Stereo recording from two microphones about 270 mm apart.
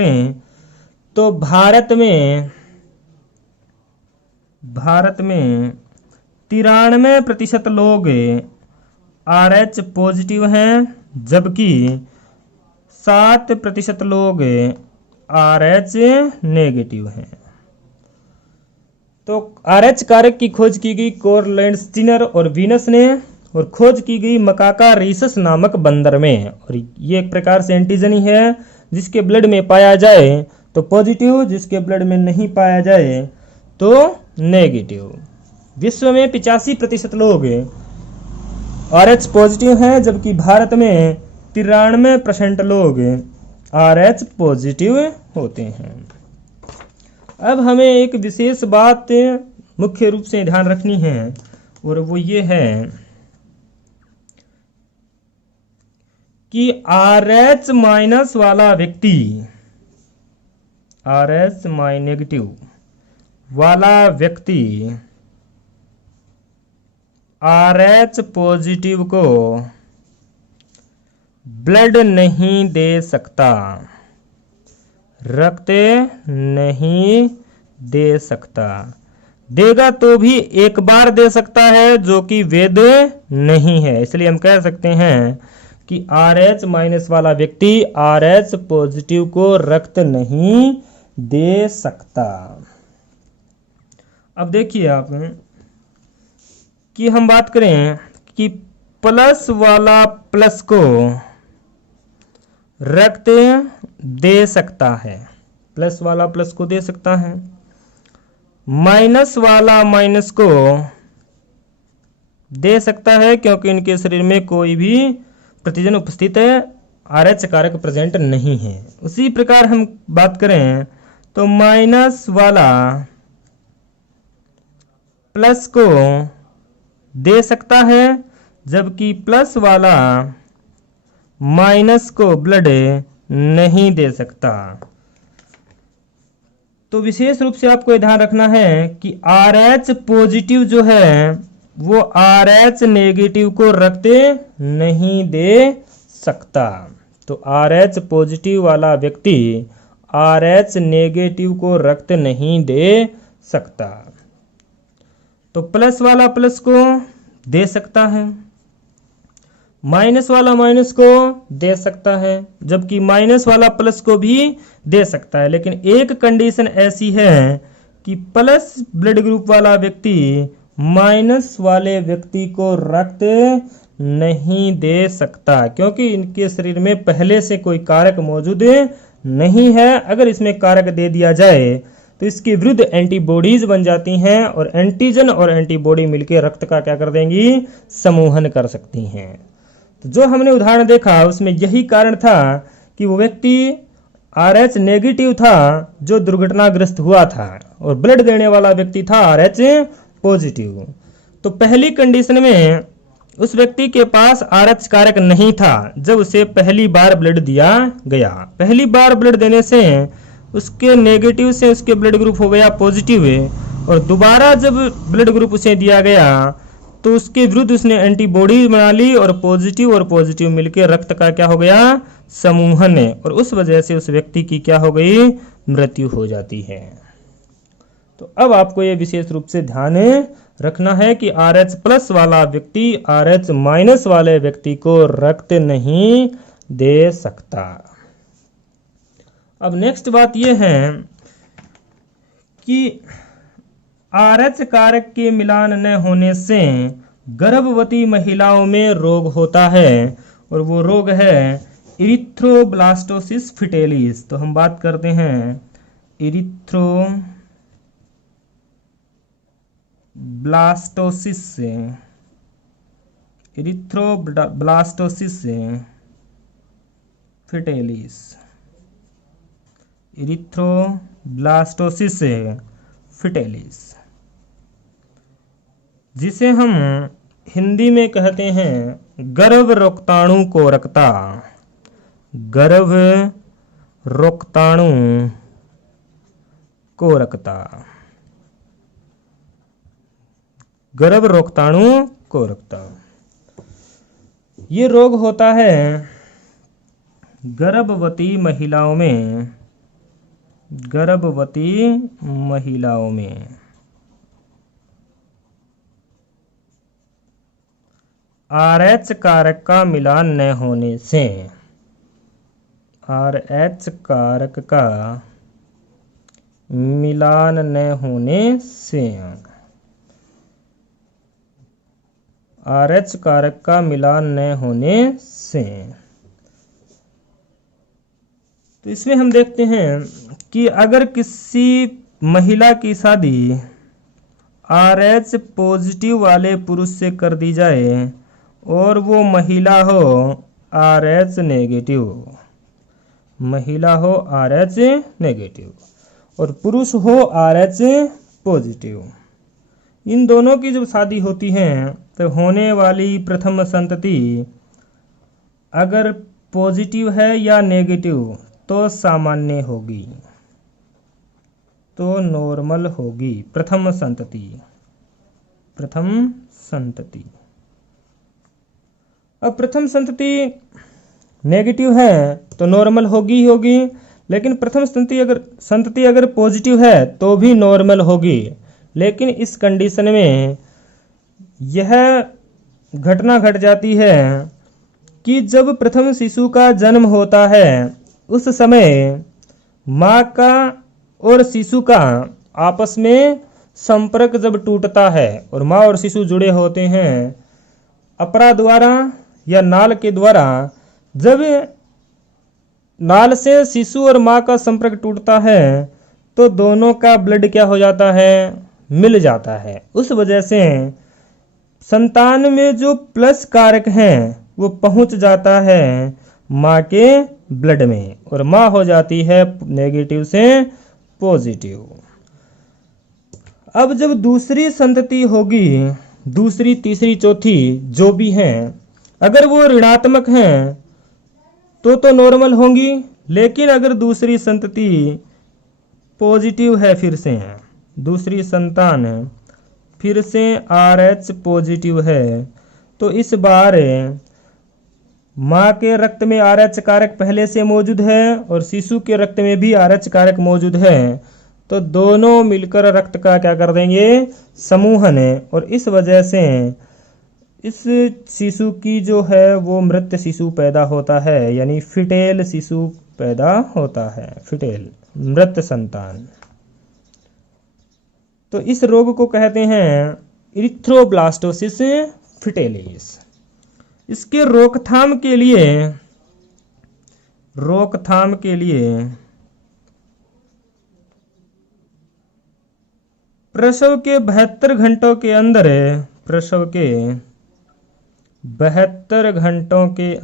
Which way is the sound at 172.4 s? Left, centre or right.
Centre.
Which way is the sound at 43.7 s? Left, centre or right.
Left.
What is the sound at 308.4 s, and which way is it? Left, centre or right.
Speech, left.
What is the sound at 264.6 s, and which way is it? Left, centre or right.
Speech, left.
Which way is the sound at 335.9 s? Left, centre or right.
Left.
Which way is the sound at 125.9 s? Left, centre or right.
Left.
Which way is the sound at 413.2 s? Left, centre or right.
Left.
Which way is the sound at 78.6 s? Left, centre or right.
Left.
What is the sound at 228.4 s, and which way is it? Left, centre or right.
Speech, left.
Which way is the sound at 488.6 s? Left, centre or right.
Left.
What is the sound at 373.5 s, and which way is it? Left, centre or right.
A man's voice, centre.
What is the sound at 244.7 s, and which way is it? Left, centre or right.
Speech, left.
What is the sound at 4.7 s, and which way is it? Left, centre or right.
A man's voice, left.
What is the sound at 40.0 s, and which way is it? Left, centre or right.
Speech, centre.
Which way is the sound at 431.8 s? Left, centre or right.
Left.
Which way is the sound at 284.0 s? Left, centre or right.
Left.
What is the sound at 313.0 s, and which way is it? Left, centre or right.
Speech, left.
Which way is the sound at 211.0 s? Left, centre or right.
Left.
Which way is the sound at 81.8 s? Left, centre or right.
Left.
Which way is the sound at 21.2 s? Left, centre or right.
Centre.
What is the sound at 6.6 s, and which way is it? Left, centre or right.
Speech, left.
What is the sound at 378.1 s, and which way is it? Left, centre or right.
A man's voice, centre.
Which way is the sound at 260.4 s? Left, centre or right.
Left.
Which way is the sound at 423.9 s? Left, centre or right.
Centre.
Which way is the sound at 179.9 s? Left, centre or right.
Centre.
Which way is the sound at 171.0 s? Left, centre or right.
Centre.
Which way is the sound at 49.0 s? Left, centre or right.
Centre.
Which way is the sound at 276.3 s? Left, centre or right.
Left.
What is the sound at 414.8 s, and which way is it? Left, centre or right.
Speech, left.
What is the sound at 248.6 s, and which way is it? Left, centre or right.
Speech, left.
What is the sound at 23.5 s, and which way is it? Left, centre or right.
A man's voice, centre.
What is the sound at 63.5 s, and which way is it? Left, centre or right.
A man's voice, left.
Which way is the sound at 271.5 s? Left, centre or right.
Left.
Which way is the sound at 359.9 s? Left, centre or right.
Left.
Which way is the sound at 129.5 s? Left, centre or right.
Left.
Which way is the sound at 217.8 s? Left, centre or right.
Left.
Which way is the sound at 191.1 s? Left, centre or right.
Left.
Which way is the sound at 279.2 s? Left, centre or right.
Left.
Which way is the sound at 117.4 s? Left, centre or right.
Left.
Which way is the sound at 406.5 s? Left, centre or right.
Centre.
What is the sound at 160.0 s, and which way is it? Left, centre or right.
Speech, left.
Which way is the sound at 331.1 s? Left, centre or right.
Left.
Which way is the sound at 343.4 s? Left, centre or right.
Left.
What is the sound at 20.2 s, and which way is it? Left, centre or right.
Speech, centre.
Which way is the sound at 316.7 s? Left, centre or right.
Centre.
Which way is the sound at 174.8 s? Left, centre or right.
Left.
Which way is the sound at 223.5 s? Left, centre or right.
Left.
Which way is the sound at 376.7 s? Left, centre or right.
Left.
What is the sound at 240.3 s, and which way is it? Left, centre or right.
Speech, left.